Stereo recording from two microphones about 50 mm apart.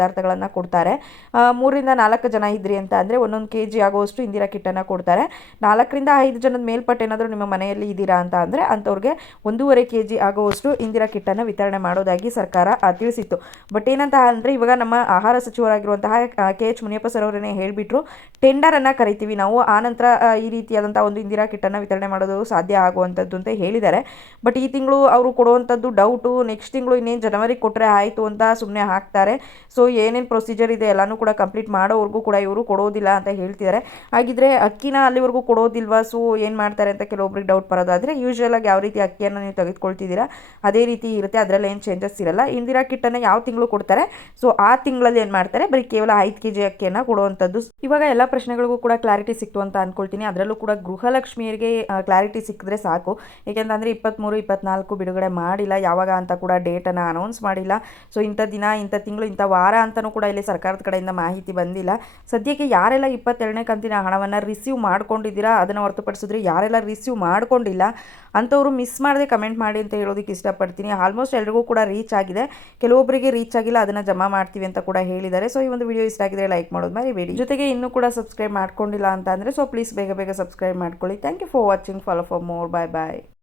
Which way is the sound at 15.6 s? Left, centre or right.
Left.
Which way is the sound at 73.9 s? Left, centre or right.
Left.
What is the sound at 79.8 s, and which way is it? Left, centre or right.
Speech, left.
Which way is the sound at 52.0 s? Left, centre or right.
Left.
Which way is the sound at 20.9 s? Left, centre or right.
Left.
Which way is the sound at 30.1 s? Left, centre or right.
Left.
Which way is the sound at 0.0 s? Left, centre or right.
Left.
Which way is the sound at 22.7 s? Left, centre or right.
Left.